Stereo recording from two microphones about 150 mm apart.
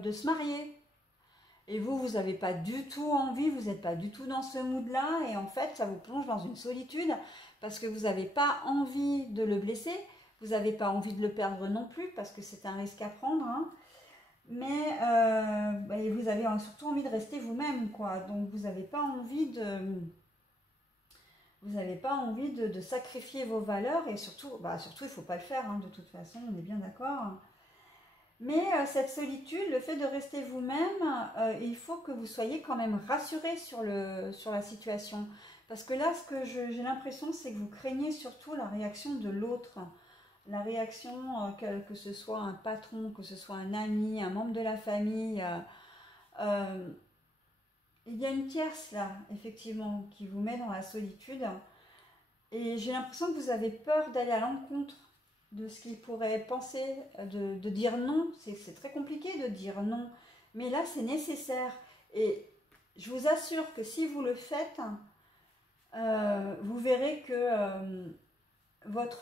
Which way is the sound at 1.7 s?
25° left (ahead or behind).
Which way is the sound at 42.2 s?
35° left (ahead or behind).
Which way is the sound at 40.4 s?
30° left (ahead or behind).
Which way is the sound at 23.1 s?
25° left (ahead or behind).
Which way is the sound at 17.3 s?
20° left (ahead or behind).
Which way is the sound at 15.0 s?
15° left (ahead or behind).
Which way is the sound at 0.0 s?
25° left (ahead or behind).